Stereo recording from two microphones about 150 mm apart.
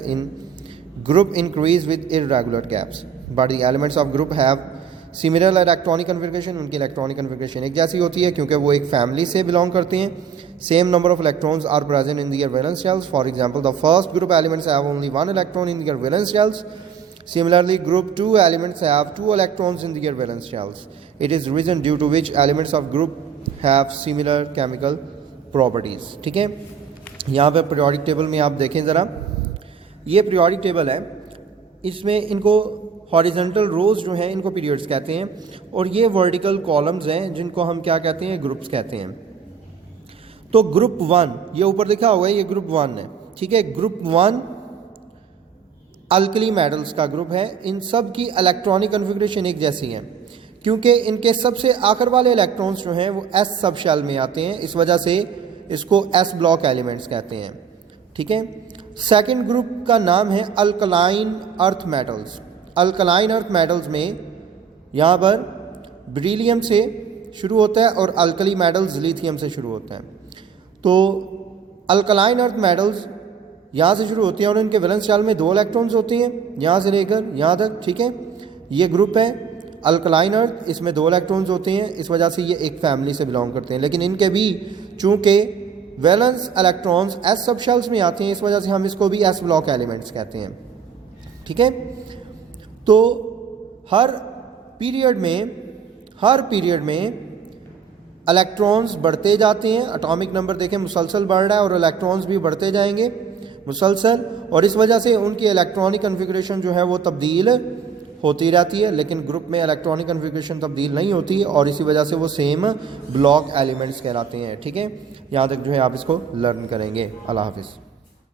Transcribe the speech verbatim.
in group increase with irregular gaps, but the elements of group have similar electronic configuration. उनकी electronic configuration एक जैसी होती है क्योंकि वो एक family से belong करते हैं. Same number of electrons are present in their valence shells. For example, the first group elements have only one electron in their valence shells. Similarly, group two elements have two electrons in their valence shells. It is reason due to which elements of group have similar chemical properties. ठीक है, यहाँ पे periodic table में आप देखें ज़रा, ये periodic table है, इसमें इनको हॉरिजॉन्टल रोज जो हैं इनको पीरियड्स कहते हैं और ये वर्टिकल कॉलम्स हैं जिनको हम क्या कहते हैं, ग्रुप्स कहते हैं. तो ग्रुप वन ये ऊपर लिखा हुआ है, ये ग्रुप वन है. ठीक है, ग्रुप वन अल्कली मेटल्स का ग्रुप है. इन सब की इलेक्ट्रॉनिक कॉन्फ़िगरेशन एक जैसी है क्योंकि इनके सबसे आखिर वाले इलेक्ट्रॉन्स जो हैं वो एस सब शेल में आते हैं, इस वजह से इसको एस ब्लॉक एलिमेंट्स कहते हैं. ठीक है, सेकंड ग्रुप का नाम है alkaline earth metals. Alkaline earth metals में यहाँ पर बेरिलियम से शुरू होता है और अल्कली मेटल्स लिथियम से शुरू होता है. तो अल्कलाइन अर्थ मेटल्स यहाँ से शुरू होती हैं और इनके वैलेंस शेल में दो इलेक्ट्रॉन्स होते हैं यहाँ से लेकर यहाँ तक. ठीक है, ये ग्रुप है अल्कलाइन अर्थ, इसमें दो इलेक्ट्रॉन्स होते हैं, इस वजह से ये एक फैमिली से बिलोंग करते हैं. लेकिन इनके भी चूँकि वैलेंस इलेक्ट्रॉन्स एस सब शेल्स में आते हैं, इस वजह से हम इसको भी एस ब्लॉक एलिमेंट्स कहते हैं. ठीक है, तो हर पीरियड में हर पीरियड में इलेक्ट्रॉन्स बढ़ते जाते हैं. एटॉमिक नंबर देखें मुसलसल बढ़ रहा है और इलेक्ट्रॉन्स भी बढ़ते जाएंगे मुसलसल, और इस वजह से उनकी इलेक्ट्रॉनिक कॉन्फ़िगरेशन जो है वो तब्दील होती रहती है. लेकिन ग्रुप में इलेक्ट्रॉनिक कॉन्फ़िगरेशन तब्दील नहीं होती और इसी वजह से वो सेम ब्लॉक एलिमेंट्स कहलाते हैं. ठीक है, यहाँ तक जो है आप इसको लर्न करेंगे. अल्लाह हाफिज़.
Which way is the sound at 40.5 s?
40° right (ahead or behind).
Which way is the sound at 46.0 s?
35° right (ahead or behind).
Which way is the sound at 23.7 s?
40° right (ahead or behind).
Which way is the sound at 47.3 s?
35° right (ahead or behind).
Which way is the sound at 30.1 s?
40° right (ahead or behind).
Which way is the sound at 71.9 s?
35° right (ahead or behind).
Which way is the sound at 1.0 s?
35° right (ahead or behind).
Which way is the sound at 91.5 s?
35° right (ahead or behind).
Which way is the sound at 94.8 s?
35° right (ahead or behind).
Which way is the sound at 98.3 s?
30° right (ahead or behind).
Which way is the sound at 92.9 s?
30° right (ahead or behind).